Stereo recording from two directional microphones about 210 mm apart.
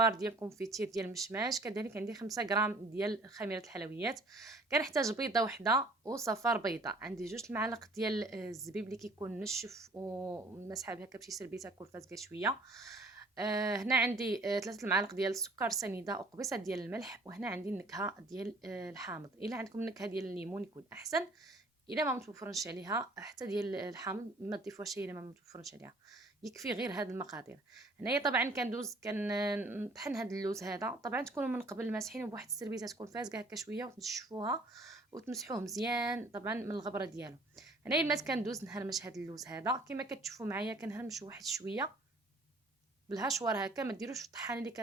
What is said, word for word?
ديال كونفيتير ديال المشماش، كذلك عندي خمسة غرام ديال خميره الحلويات. كنحتاج بيضه وحده وصفار بيضه، عندي جوج المعالق ديال الزبيب اللي كيكون نشف ومسحه هكا بشي سربيته كلفازكه شويه. آه هنا عندي آه ثلاثة المعالق ديال السكر سنيده وقبيصه ديال الملح، وهنا عندي النكهه ديال آه الحامض. الا عندكم النكهه ديال الليمون يكون احسن، الا ما متوفرنش عليها حتى ديال الحامض ما تضيفوهاش الا ما متوفرنش عليها، يكفي غير هاد المقادير. هنايا طبعا كندوز كنطحن هاد اللوز هذا، طبعا تكونوا من قبل ماسحين بواحد السربيته تكون فازكه هكا شويه وتنشفوها وتمسحوه مزيان طبعا من الغبره ديالو. هنايا البنات كندوز نهرمش هاد اللوز هذا كما كتشوفوا معايا، كنهرمش واحد شويه بالهشوار هكا، ما ديروش في الطحانه اللي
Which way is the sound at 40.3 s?
15° right (ahead or behind).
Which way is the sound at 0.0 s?
15° right (ahead or behind).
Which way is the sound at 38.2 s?
15° right (ahead or behind).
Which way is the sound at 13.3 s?
15° right (ahead or behind).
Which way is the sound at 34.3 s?
20° right (ahead or behind).